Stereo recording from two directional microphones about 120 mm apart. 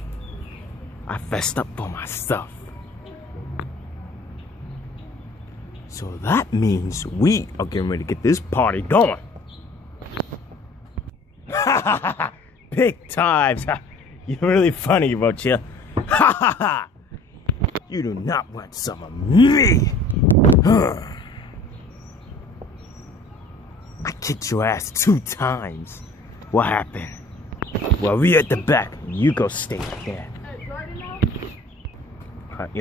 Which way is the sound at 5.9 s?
25° left (ahead or behind).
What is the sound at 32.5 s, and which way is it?
Vehicle, 20° left (ahead or behind).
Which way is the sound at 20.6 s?
30° left (ahead or behind).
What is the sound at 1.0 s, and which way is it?
Speech, 10° left (ahead or behind).